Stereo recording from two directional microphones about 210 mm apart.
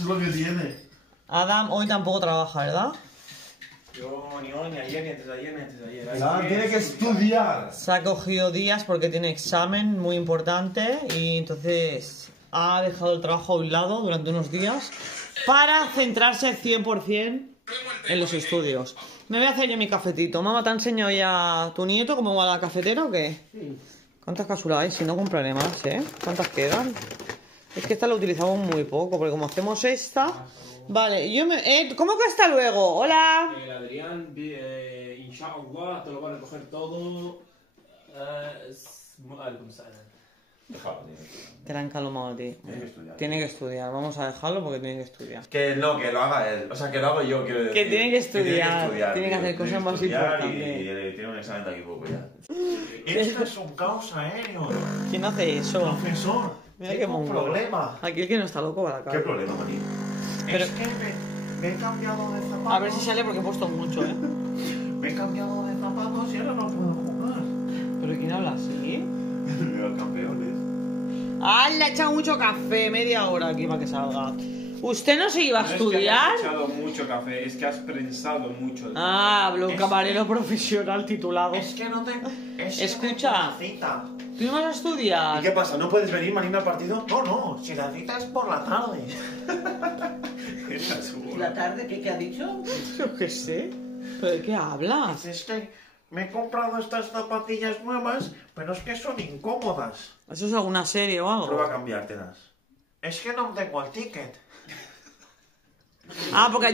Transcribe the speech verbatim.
lo que tiene. Adam hoy tampoco trabaja, ¿verdad? Yo ni hoy, ni ayer, ni antes de ayer, ni antes de ayer. Adam tiene que estudiar. Se ha cogido días porque tiene examen muy importante y entonces ha dejado el trabajo a un lado durante unos días para centrarse cien por cien en los estudios. Me voy a hacer yo mi cafetito. Mamá, ¿te ha enseñado ya a tu nieto cómo va la cafetera o qué? Sí. ¿Cuántas cápsulas hay? Si no compraré más, ¿eh? ¿Cuántas quedan? Es que esta la utilizamos muy poco, porque como hacemos esta... Vale, yo me... Eh, ¿cómo que hasta luego? ¡Hola! El Adrián, eh, inshallah, te lo va a recoger todo... Eh, Déjalo, te la han calmado a ti. Tiene que estudiar. Tiene que estudiar. Vamos a dejarlo porque tiene que estudiar. Que no, que lo haga él. O sea, que lo hago yo, quiero decir. Que tiene que estudiar. Que tiene que, estudiar, tiene que hacer tiene cosas más importantes. Y, y tiene un examen de aquí poco ya. Estas son caos aéreos. ¿Quién hace eso? Profesor. Mira qué un problema. Aquí el que no está loco va a la cara. ¿Qué problema, maní? Pero... Es que me, me he cambiado de zapatos. A ver si sale porque he puesto mucho, ¿eh? Me he cambiado de zapatos y ahora no puedo jugar. ¿Pero quién habla así? Los campeones. ¡Ah! Le ha echado mucho café, media hora aquí para que salga. ¿Usted no se iba a no estudiar? Es que has echado mucho café, es que has prensado mucho. Ah, hablo un camarero que... profesional titulado. Es que no te... Es Escucha, que cita. ¿Tú ibas a estudiar? ¿Y qué pasa? ¿No puedes venir, Marina, al partido? No, no, si la cita es por la tarde. ¿La tarde? ¿Qué, qué ha dicho? Yo qué sé. ¿Pero de qué hablas? Es que... Me he comprado estas zapatillas nuevas, pero es que son incómodas. ¿Eso es alguna serie o algo? Prueba a cambiártelas. Es que no tengo el ticket. Ah, porque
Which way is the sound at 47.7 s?
5° right (ahead or behind).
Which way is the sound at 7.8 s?
15° right (ahead or behind).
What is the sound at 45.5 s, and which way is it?
Speech, 10° left (ahead or behind).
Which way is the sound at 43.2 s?
10° right (ahead or behind).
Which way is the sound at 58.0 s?
5° right (ahead or behind).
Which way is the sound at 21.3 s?
15° right (ahead or behind).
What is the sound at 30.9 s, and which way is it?
Speech, 20° right (ahead or behind).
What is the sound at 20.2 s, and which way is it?
Speech, 10° right (ahead or behind).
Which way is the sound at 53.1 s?
10° right (ahead or behind).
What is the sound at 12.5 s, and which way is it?
A man's voice, 25° right (ahead or behind).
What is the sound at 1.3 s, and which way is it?
Speech, 10° right (ahead or behind).